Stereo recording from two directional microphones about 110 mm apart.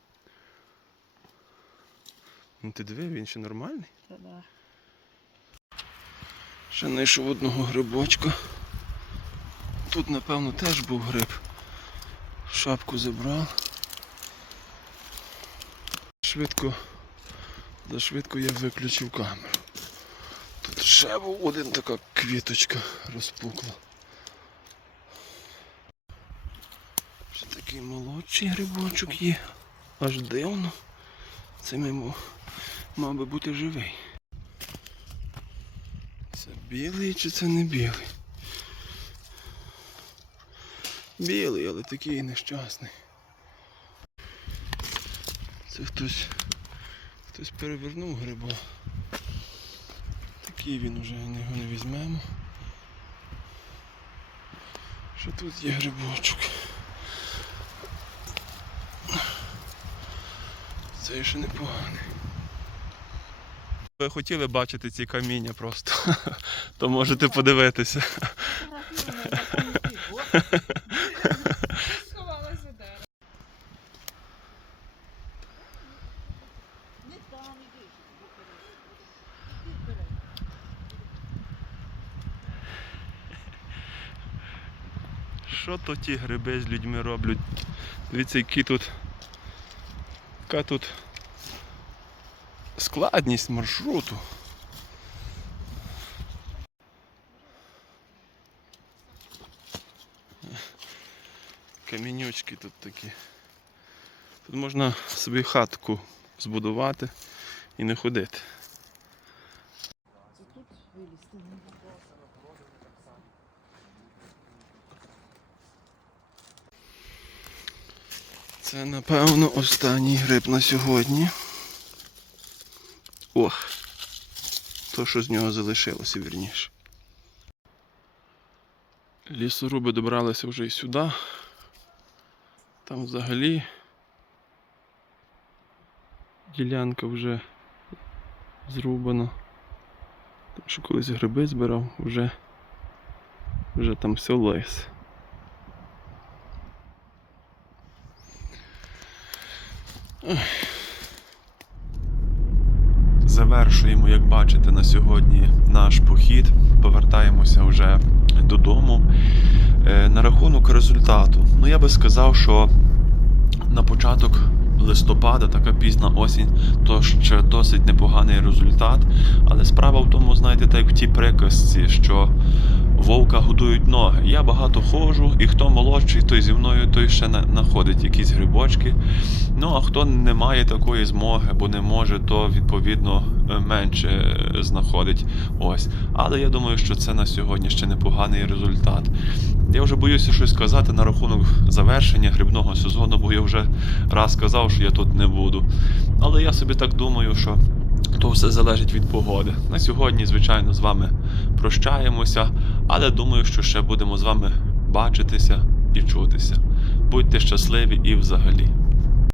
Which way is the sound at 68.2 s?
25° right (ahead or behind).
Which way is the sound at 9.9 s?
25° right (ahead or behind).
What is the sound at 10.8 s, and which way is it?
Speech, 25° right (ahead or behind).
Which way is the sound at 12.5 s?
25° right (ahead or behind).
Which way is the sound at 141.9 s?
5° right (ahead or behind).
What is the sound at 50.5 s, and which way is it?
Speech, 55° right (ahead or behind).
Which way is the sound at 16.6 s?
25° right (ahead or behind).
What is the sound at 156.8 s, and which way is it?
Speech, 10° right (ahead or behind).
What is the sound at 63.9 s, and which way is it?
Speech, 20° right (ahead or behind).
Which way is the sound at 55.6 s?
65° right (ahead or behind).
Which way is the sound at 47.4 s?
35° right (ahead or behind).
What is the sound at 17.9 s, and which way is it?
Speech, 20° right (ahead or behind).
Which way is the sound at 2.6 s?
30° right (ahead or behind).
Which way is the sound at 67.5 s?
15° right (ahead or behind).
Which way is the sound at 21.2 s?
25° right (ahead or behind).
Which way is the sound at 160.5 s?
5° left (ahead or behind).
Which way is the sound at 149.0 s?
5° right (ahead or behind).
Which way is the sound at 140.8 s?
15° right (ahead or behind).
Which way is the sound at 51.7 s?
70° right (ahead or behind).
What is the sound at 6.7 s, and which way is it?
Speech, 25° right (ahead or behind).